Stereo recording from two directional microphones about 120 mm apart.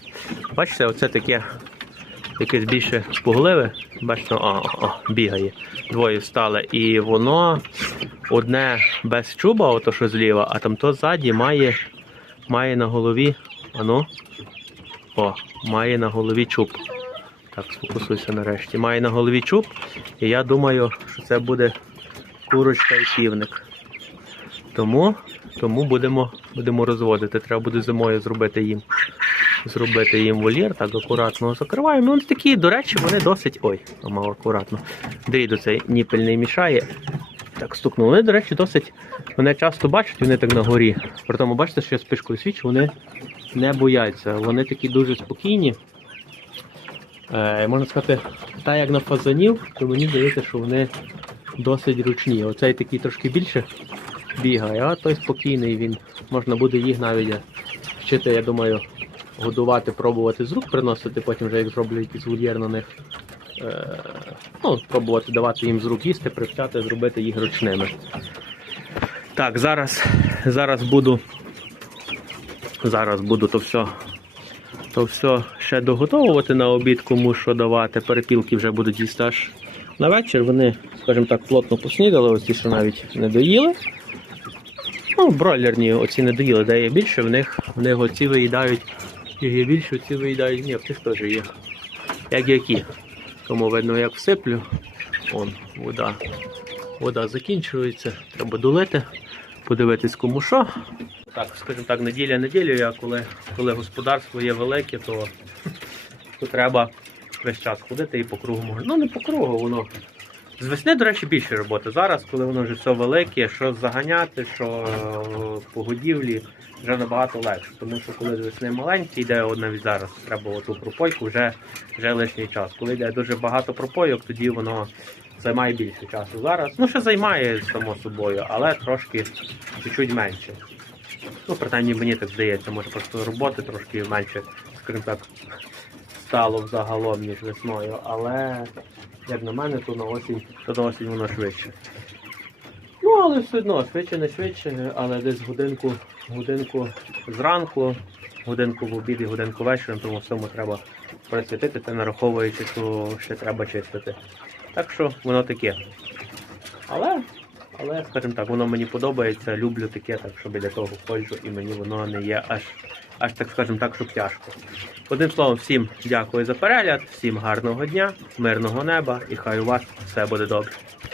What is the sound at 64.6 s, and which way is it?
Speech, 45° left (ahead or behind).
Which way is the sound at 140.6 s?
20° right (ahead or behind).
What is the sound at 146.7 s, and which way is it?
Speech, 15° right (ahead or behind).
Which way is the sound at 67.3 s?
35° left (ahead or behind).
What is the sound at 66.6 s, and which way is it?
Speech, 45° left (ahead or behind).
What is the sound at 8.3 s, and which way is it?
Speech, 10° right (ahead or behind).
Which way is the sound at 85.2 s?
30° right (ahead or behind).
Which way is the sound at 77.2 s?
20° right (ahead or behind).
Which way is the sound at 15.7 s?
Centre (ahead or behind).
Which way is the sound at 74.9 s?
25° right (ahead or behind).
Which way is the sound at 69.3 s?
10° right (ahead or behind).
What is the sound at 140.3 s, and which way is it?
Speech, 30° right (ahead or behind).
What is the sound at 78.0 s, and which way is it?
Speech, 35° right (ahead or behind).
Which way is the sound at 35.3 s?
Centre (ahead or behind).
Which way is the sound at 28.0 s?
25° right (ahead or behind).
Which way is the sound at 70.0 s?
35° right (ahead or behind).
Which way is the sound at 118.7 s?
20° right (ahead or behind).